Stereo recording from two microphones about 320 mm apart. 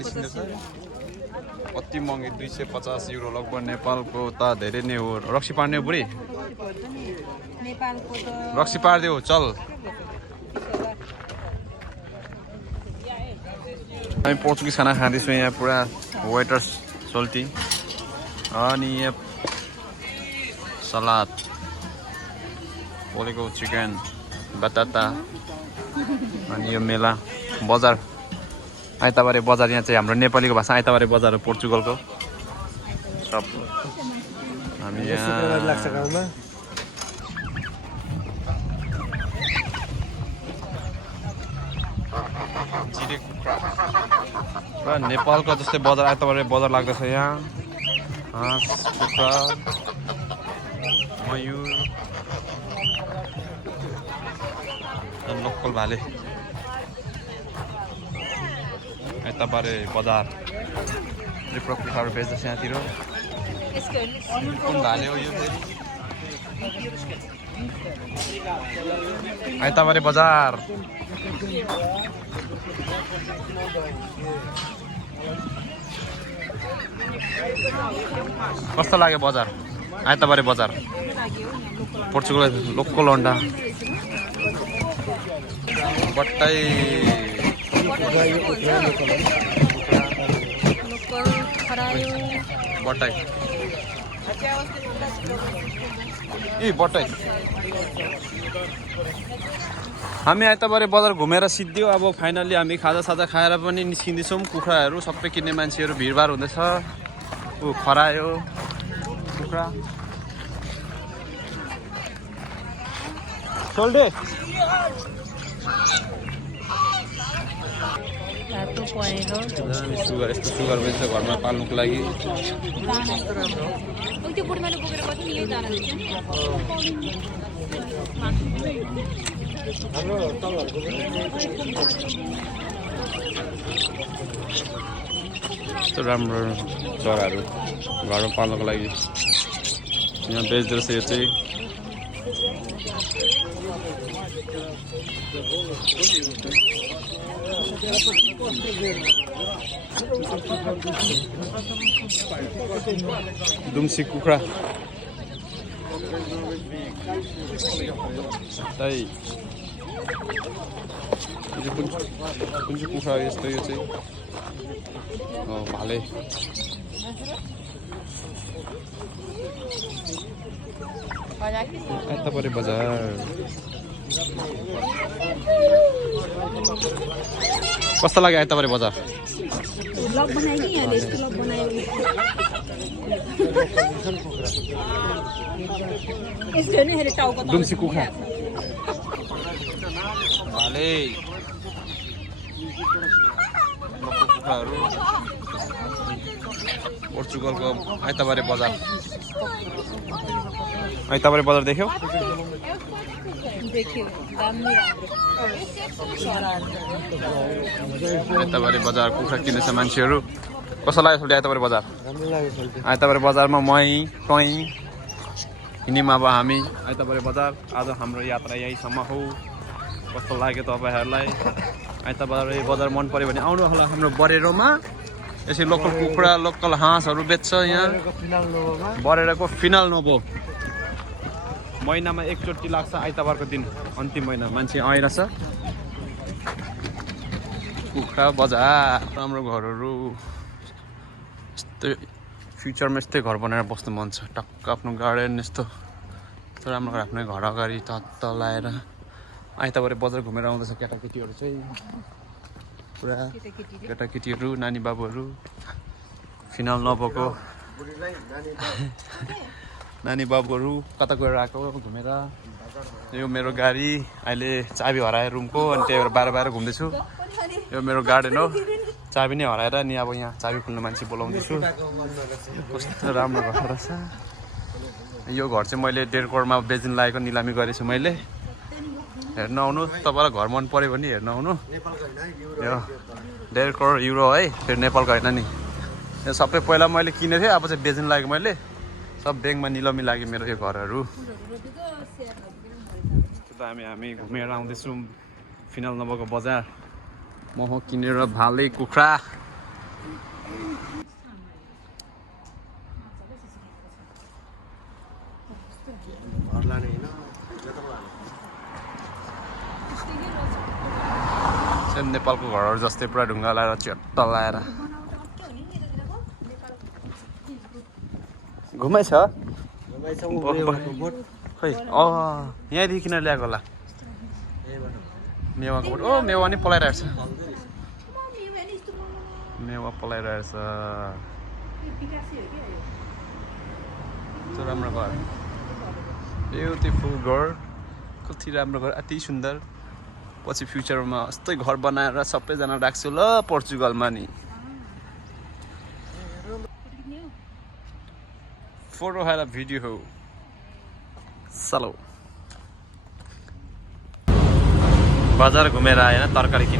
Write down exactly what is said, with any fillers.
अति महँगी दुई सय पचास युरो लगभग नेपालको त धेरै नै हो रक्सी पार्ने बुढी नेपालको त रक्सी पार्दियो चल हामी पोर्चुगिज खाना खाँदैछौँ यहाँ पुरा वेटर्स सोल्टी अनि यहाँ सलाद पोलेको चिकन बटाटा अनि यो मेला बजार आइतबारे बजार यहाँ चाहिँ हाम्रो नेपालीको भाषा आइतबारे बजार हो पोर्चुगलको सब हामी यहाँ लाग्छ गाउँमा जिरे कुखुरा र नेपालको जस्तै बजार आइतबारे बजार लाग्दछ यहाँ हाँस कुखुरा मयूर लोकल भाले आइतबारे बजार रिप्रो कुखुराहरू बेच्दछ यहाँतिर कुन भाले हो यो फेरि आइतबारे बजार कस्तो लाग्यो बजार आइतबारे बजार पोर्चुगल लोकल अन्डा बट्टाई बट्टाई ए बट्टाई हामी आइतबारे बजार घुमेर सिद्धियो अब फाइनली हामी खाजा साजा खाएर पनि निस्किँदैछौँ कुखुराहरू सबै किन्ने मान्छेहरू भिडभाड हुँदैछ ऊ खरायो कुखुरा सोल्डे सुगर यस्तो सुगर बेच्छ घरमा पाल्नुको लागि यस्तो राम्रो चराहरू घरमा पाल्नको लागि यहाँ बेच्दो रहेछ यो चाहिँ दुम्सी कुखुरा त्यही कुन चाहिँ कुखुरा यस्तो यो चाहिँ भाले आइतबारे बजार कस्तो लाग्यो आइतबारे बजार दुम्सी कुखुरा भाले कुखुराहरू पोर्चुगलको आइतबारे बजार आइतबारे बजार देख्यौ आइतबारे बजार कुखुरा किन्दैछ मान्छेहरू कसो लाग्यो छोरी आइतबारे बजार आइतबारे बजारमा मै टै हिँड्यौँ अब हामी आइतबारे बजार आज हाम्रो यात्रा यहीसम्म हो कस्तो लाग्यो तपाईँहरूलाई आइतबारे बजार मन पर्यो भने आउनु होला हाम्रो बरेरोमा यसरी लोकल कुखुरा लोकल हाँसहरू बेच्छ यहाँ बरेरोको फिनाल नोभो महिनामा एकचोटि लाग्छ आइतबारको दिन अन्तिम महिना मान्छे आइरहेछ कुखुरा बजार राम्रो घरहरू यस्तै फ्युचरमा यस्तै घर बनाएर बस्नु मन छ टक्क आफ्नो गार्डन यस्तो यस्तो राम्रो आफ्नो घर अगाडि तत्त लाएर आइतबारे बजार घुमेर आउँदैछ केटाकेटीहरू चाहिँ पुरा केटाकेटीहरू नानी बाबुहरू फिनाल नभएको नानी बाबुहरू कता गएर आएको घुमेर यो मेरो गाडी अहिले चाबी हरायो रुमको अनि त्यही भएर बाह्र बाह्र घुम्दैछु यो मेरो गार्डन हो चाबी नै हराएर नि अब यहाँ चाबी खोल्नु मान्छे बोलाउँदैछु कस्तो राम्रो घर रहेछ यो घर चाहिँ मैले डेढ करोडमा बेच्न लागेको निलामी गरेछु मैले हेर्न आउनु तपाईँलाई घर मन पऱ्यो भने हेर्न आउनु यो डेढ करोड युरो है फेरि नेपालको होइन नि यो सबै पहिला मैले किनेको थिएँ अब चाहिँ बेच्न लागेको मैले सब ब्याङ्कमा निलामी लाग्यो मेरो यो घरहरू हामी हामी घुमेर आउँदैछौँ फिनाल नभएको बजार मह किनेर भाले कुखुरा नेपालको घरहरू जस्तै पुरा ढुङ्गा लाएर च्याट्ट लाएर घुमाइ छ खै अँ यहीँदेखि किन ल्याएको होला मेवाको बोट ओ मेवा नि पलाइरहेछ मेवा पलाइरहेछ राम्रो घर ब्युटिफुल घर कति राम्रो घर अति सुन्दर पछि फ्युचरमा यस्तै घर बनाएर सबैजना राख्छु ल पोर्चुगलमा नि फोटो खाएर भिडियो हो चलो बजार घुमेर आएन तरकारी किन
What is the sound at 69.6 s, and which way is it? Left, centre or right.
A man's voice, centre.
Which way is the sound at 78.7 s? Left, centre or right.
Centre.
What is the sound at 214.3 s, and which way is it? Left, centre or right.
A man's voice, centre.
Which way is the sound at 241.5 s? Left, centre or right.
Centre.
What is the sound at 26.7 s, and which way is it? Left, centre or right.
Speech, centre.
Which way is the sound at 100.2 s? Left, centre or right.
Centre.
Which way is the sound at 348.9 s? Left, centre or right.
Centre.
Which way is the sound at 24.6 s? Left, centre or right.
Centre.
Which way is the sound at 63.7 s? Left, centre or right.
Left.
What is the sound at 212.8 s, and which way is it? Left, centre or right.
Speech, centre.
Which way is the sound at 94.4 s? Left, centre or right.
Left.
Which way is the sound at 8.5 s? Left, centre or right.
Centre.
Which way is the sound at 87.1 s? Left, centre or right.
Left.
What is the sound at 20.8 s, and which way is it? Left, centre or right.
Speech, centre.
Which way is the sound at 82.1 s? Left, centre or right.
Centre.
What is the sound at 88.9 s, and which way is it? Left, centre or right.
Chicken, left.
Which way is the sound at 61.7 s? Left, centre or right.
Centre.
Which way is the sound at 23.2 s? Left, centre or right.
Centre.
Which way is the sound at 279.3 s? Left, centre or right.
Centre.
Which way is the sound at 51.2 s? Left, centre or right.
Centre.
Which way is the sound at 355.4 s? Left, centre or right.
Centre.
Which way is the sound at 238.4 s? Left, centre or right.
Centre.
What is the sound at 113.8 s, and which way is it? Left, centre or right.
Speech, centre.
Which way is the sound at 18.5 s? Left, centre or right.
Centre.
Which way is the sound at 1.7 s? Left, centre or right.
Centre.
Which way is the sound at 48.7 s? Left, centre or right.
Left.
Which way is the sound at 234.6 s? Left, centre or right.
Centre.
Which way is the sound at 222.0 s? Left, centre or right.
Centre.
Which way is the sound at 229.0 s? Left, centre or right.
Centre.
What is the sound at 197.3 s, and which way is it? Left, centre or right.
A man's voice, centre.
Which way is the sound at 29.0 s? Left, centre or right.
Centre.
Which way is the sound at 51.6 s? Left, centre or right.
Left.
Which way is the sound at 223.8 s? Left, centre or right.
Centre.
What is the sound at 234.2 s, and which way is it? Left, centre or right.
Speech, centre.